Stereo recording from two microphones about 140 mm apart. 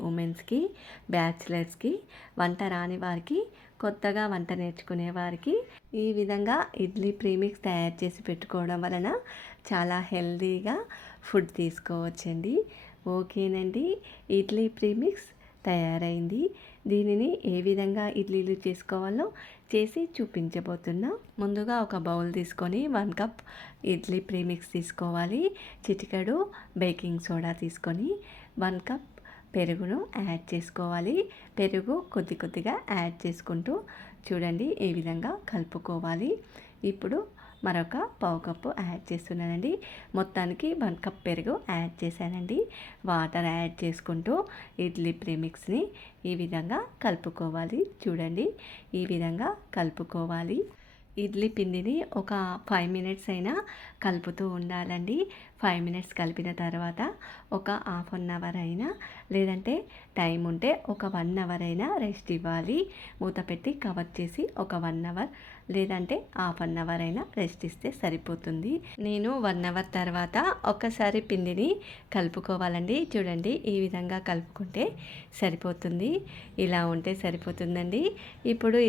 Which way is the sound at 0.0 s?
5° left (ahead or behind).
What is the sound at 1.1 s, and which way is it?
A woman's voice, 10° left (ahead or behind).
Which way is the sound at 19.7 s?
10° left (ahead or behind).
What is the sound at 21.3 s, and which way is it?
Speech, 5° left (ahead or behind).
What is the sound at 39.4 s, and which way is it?
A woman's voice, 15° left (ahead or behind).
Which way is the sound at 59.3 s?
15° left (ahead or behind).